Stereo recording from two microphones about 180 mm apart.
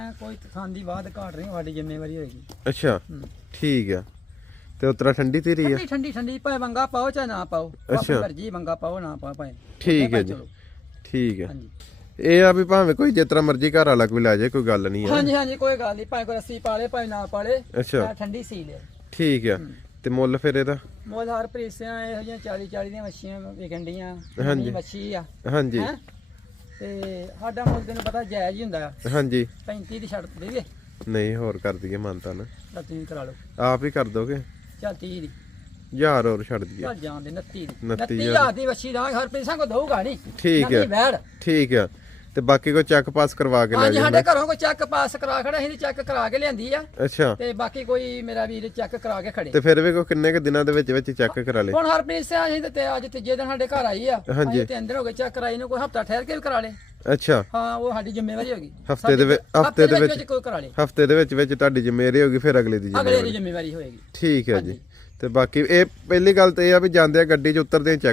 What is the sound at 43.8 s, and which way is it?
Speech, 5° left (ahead or behind).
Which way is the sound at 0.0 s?
5° left (ahead or behind).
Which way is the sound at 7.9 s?
15° left (ahead or behind).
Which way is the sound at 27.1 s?
10° right (ahead or behind).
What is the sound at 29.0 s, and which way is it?
Speech, 10° left (ahead or behind).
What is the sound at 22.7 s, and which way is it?
Speech, 5° left (ahead or behind).